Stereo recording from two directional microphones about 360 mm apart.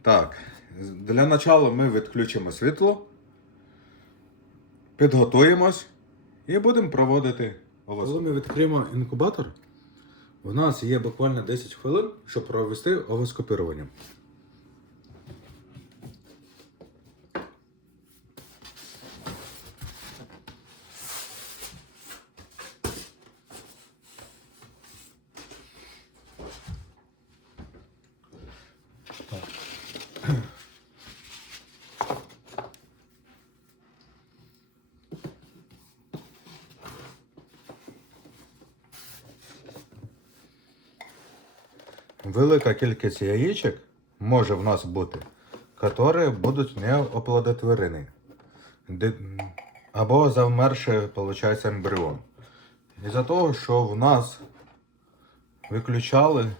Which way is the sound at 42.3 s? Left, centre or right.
Centre.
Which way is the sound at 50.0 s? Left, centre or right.
Centre.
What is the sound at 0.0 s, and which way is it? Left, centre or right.
Speech, left.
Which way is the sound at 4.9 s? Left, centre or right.
Left.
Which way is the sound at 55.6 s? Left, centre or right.
Centre.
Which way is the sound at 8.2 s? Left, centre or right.
Centre.